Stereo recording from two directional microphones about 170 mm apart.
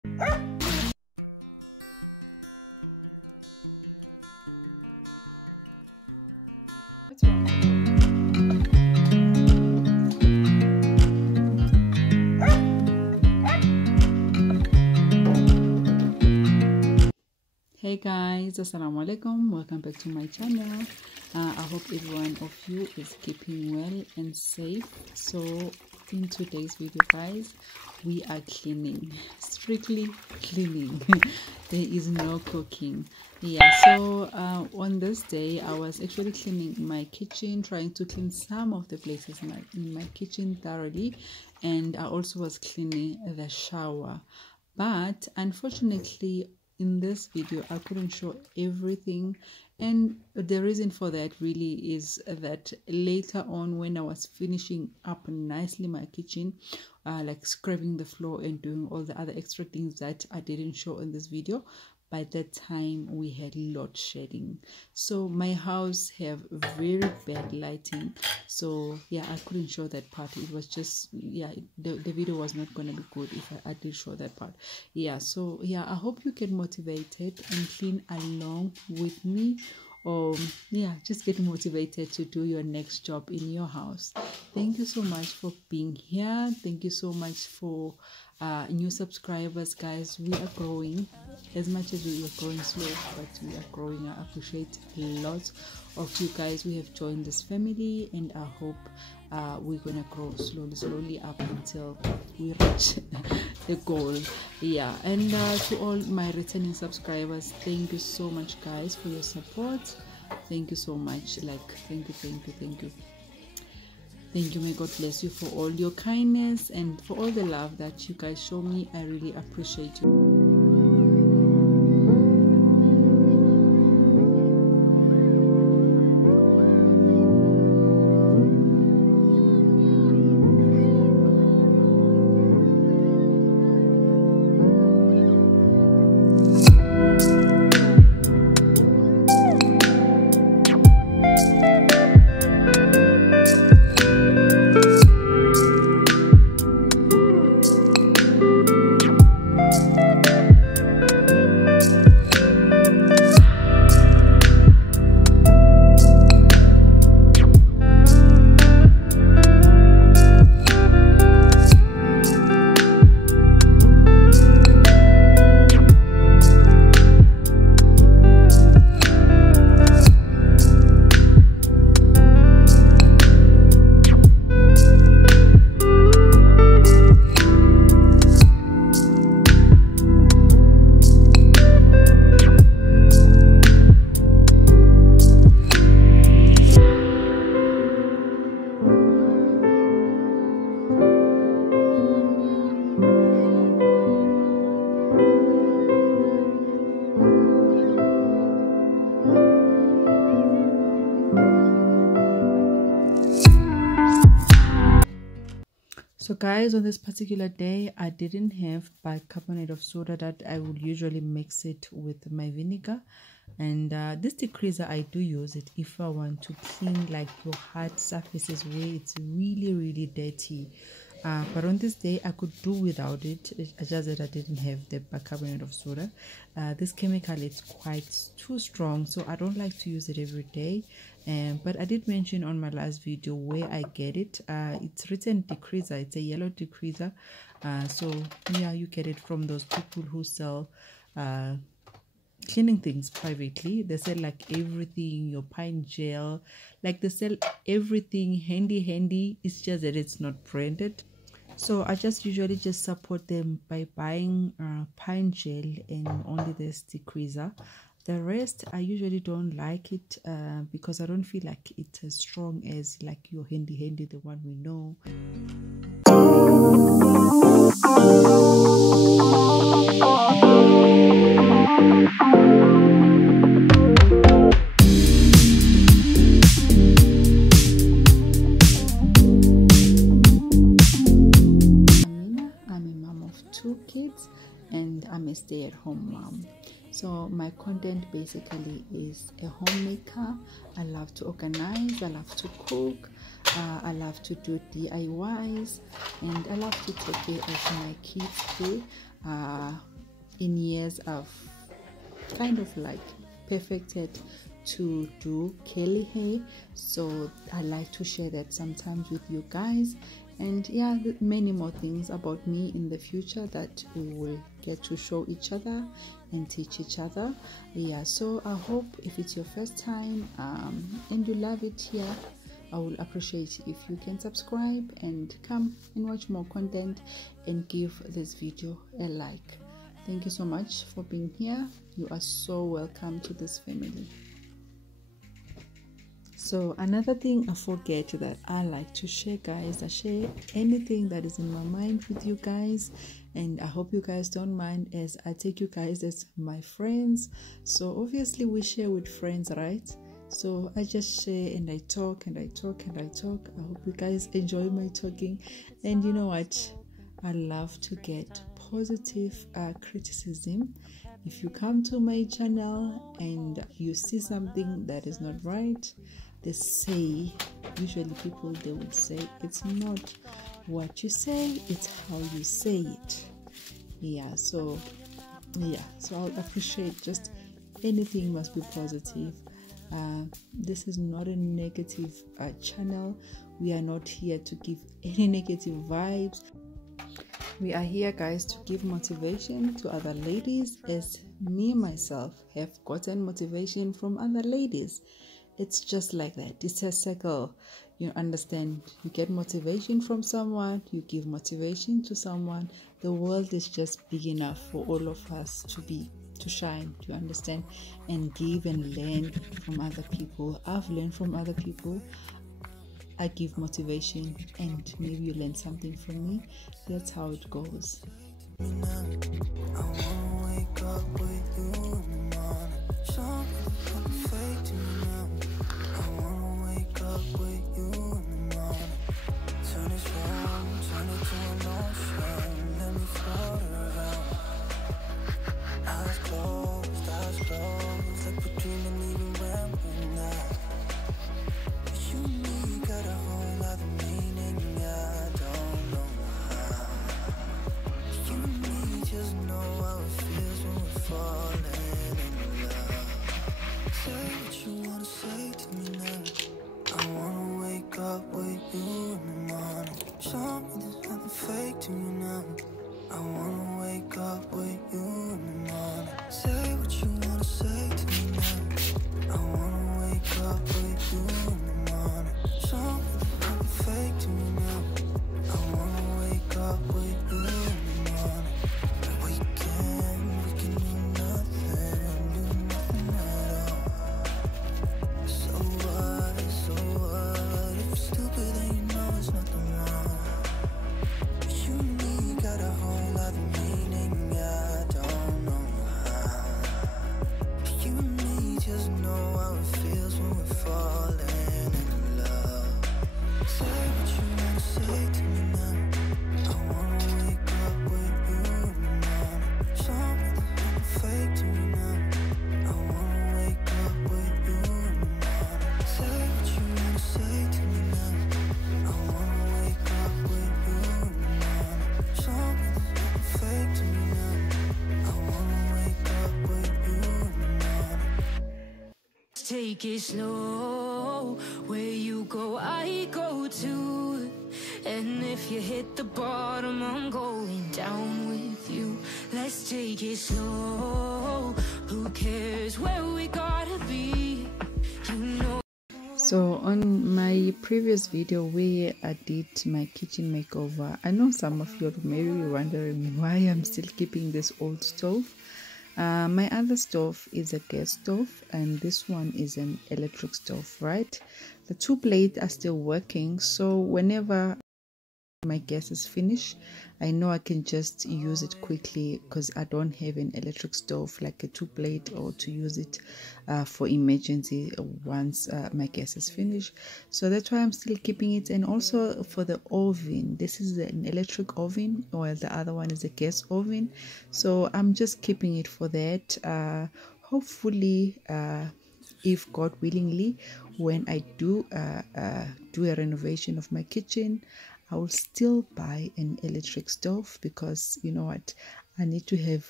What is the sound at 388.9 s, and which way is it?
Speech, 35° left (ahead or behind).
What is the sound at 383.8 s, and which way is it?
Speech, 45° left (ahead or behind).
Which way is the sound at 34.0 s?
30° left (ahead or behind).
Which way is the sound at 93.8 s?
25° left (ahead or behind).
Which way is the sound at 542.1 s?
Centre (ahead or behind).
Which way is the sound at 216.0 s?
10° left (ahead or behind).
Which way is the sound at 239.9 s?
10° left (ahead or behind).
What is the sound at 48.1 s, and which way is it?
Speech, 30° left (ahead or behind).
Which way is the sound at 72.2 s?
25° left (ahead or behind).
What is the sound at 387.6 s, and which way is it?
Speech, 15° left (ahead or behind).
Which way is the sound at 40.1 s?
30° left (ahead or behind).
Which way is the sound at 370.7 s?
40° left (ahead or behind).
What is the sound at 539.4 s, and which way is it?
Music, centre (ahead or behind).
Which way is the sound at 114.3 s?
30° left (ahead or behind).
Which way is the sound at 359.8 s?
45° left (ahead or behind).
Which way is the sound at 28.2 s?
30° left (ahead or behind).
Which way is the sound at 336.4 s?
15° left (ahead or behind).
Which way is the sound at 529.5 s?
Centre (ahead or behind).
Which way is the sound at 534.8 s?
Centre (ahead or behind).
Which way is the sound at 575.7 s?
25° left (ahead or behind).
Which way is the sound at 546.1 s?
25° left (ahead or behind).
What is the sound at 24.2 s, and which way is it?
Speech, 30° left (ahead or behind).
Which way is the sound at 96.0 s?
25° left (ahead or behind).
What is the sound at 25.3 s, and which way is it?
Speech, 20° left (ahead or behind).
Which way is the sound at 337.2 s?
35° left (ahead or behind).